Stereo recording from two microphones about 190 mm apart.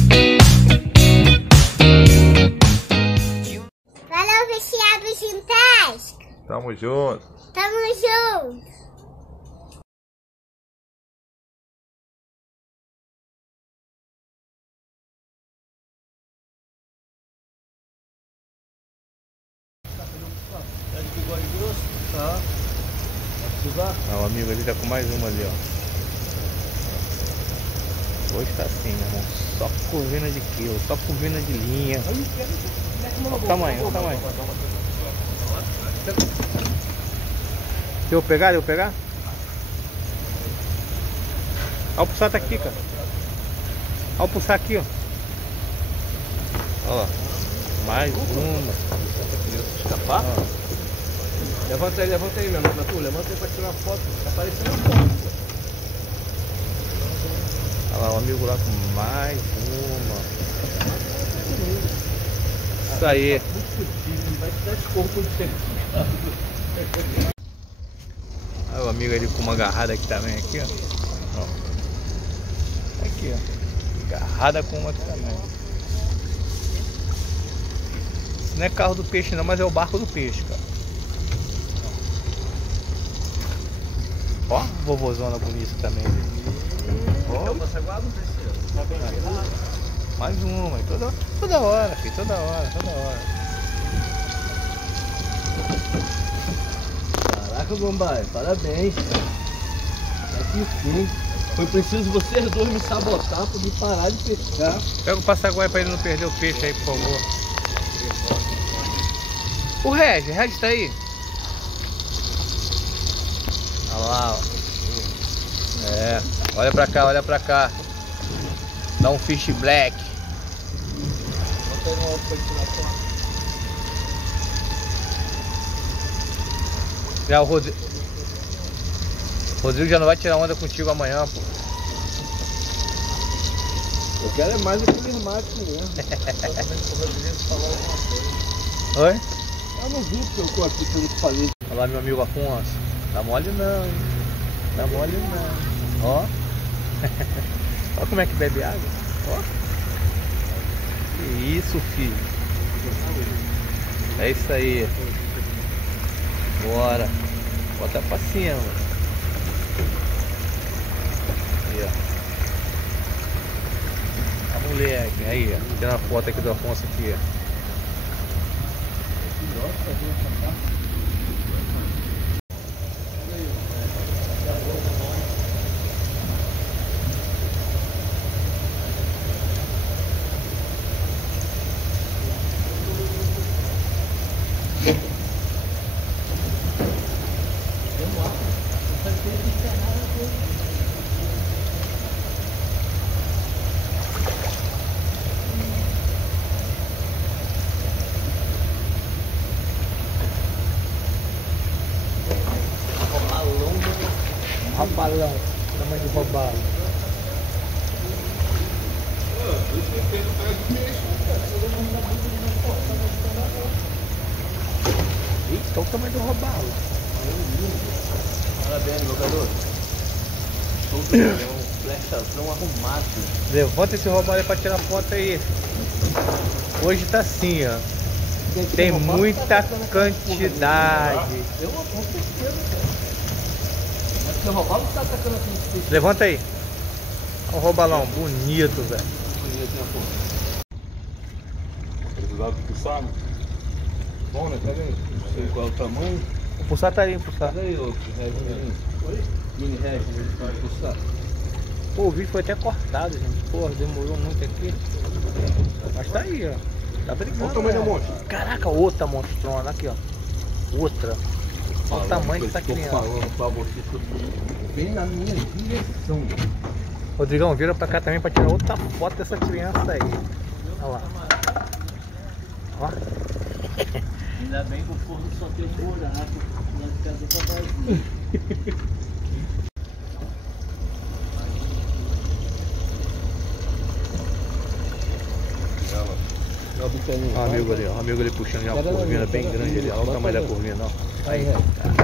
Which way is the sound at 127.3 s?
5° left (ahead or behind).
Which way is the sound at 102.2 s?
Centre (ahead or behind).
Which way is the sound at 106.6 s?
30° left (ahead or behind).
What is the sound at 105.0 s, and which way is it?
Speech, centre (ahead or behind).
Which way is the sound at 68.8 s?
5° left (ahead or behind).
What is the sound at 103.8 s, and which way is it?
Speech, 30° left (ahead or behind).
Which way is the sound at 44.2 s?
10° right (ahead or behind).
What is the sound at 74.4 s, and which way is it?
Speech, centre (ahead or behind).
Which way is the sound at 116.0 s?
Centre (ahead or behind).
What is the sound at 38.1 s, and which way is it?
Speech, 15° right (ahead or behind).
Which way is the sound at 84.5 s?
5° left (ahead or behind).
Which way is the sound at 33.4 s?
10° right (ahead or behind).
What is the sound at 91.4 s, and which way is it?
Speech, centre (ahead or behind).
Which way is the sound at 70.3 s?
35° left (ahead or behind).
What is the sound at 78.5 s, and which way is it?
Speech, 5° left (ahead or behind).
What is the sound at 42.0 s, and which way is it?
Speech, 5° right (ahead or behind).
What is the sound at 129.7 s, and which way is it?
Speech, centre (ahead or behind).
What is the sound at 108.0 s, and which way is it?
Water, 30° left (ahead or behind).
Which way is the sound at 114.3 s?
30° left (ahead or behind).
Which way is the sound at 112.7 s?
25° left (ahead or behind).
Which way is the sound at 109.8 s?
5° left (ahead or behind).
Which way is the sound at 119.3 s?
Centre (ahead or behind).